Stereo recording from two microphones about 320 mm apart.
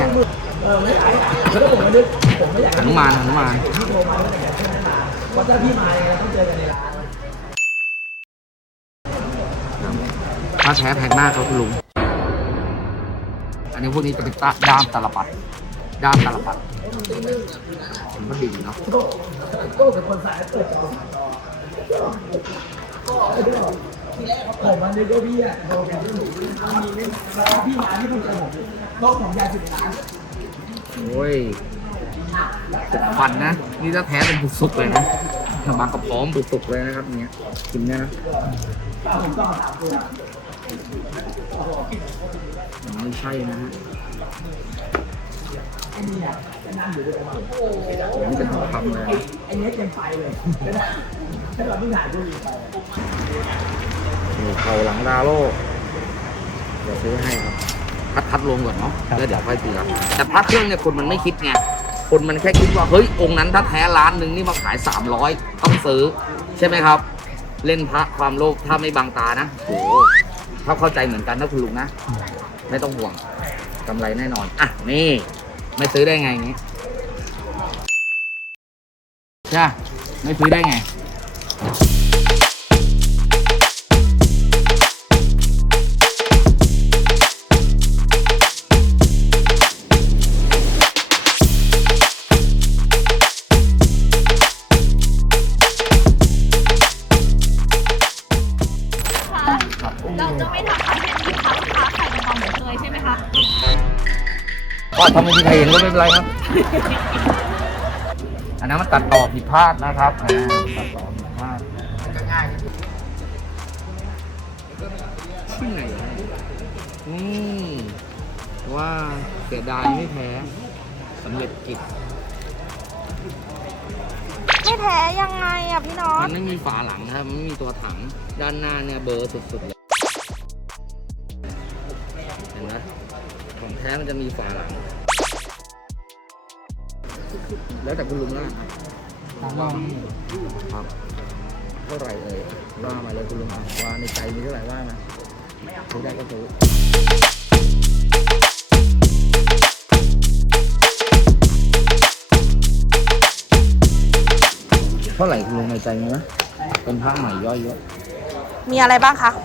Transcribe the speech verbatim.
หนุมานหนุมานวัฒนพี่มาต้องเจอกันในร้านถ้าแท้แพงมากครับคุณลุงอันนี้พวกนี้จะเป็นด้ามตลับปัดด้ามตลับปัดมันก็ดีเนาะก็เป็นคนสายเปิดผมมันเลยก็พี่อ่ะเราเป็นที่หนูมีเล่นพี่มาที่คุณเจอผมรอบของยาสิบล้านโอ้ยฟันนะนี่ถ้าแท้เป็นบุกสุกเลยนะบางกระพร้อมบุกสุกเลยนะครับเนี้ยกินเนี่ยนะไม่ใช่นะฮะนี่เป็นทองคำเลยไอ้เนี้ยเต็มไฟเลยถ้าเราไม่ถ่ายรูปไปเขาหลังดาโล่เดี๋ยวซื้อให้ครับพัดพัดลงก่อนเนาะแล้วเดี๋ยวค่อยตีครับแต่พัดเครื่องเนี่ยคนมันไม่คิดไงคนมันแค่คิดว่าเฮ้ยองค์นั้นถ้าแท้ล้านหนึ่งนี่มาขายสามร้อยต้องซื้อใช่ไหมครับเล่นพระความโลภถ้าไม่บังตานะโอ้ถ้าเข้าใจเหมือนกันนะคุณลุงนะไม่ต้องห่วงกำไรแน่นอนอ่ะนี่ไม่ซื้อได้ไงอย่างนี้ใช่ไม่ซื้อได้ไงถ้าไม่มีใครเห็นก็ไม่เป็นไรครับ อันนั้นมันตัดต่อผิดพลาดนะครับตัดต่อผิดพลาดจะง่ายที่ไหนนี่ว่าเสียดายไม่แพ้สำเร็จกิจไม่แพ้ยังไงอ่ะพี่น้องมันไม่มีฝาหลังครับมันไม่มีตัวถังด้านหน้าเนี่ยเบอร์สุดๆเลยเห็นไหมของแท้มันจะมีฝาหลังแล้วแต่คุณลุงนะนะครับเท่าไหร่เลยว่ามาเลยคุณลุงว่าในใจมีเท่าไหร่ว่ามาซื้อได้ก็ซื้อเท่าไหร่คุณลุงในใจมีไหมเป็นผ้าใหม่ย่อยเยอะมีอะไรบ้างคะ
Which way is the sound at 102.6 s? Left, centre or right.
Left.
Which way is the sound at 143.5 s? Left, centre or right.
Centre.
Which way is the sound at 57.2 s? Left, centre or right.
Centre.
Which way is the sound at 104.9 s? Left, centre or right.
Centre.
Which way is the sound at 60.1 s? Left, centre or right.
Centre.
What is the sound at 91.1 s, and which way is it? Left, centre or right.
Music, centre.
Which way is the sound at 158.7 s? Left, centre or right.
Centre.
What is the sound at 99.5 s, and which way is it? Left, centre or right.
Coin, centre.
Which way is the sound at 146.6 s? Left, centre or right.
Centre.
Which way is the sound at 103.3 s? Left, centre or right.
Centre.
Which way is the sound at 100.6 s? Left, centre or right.
Centre.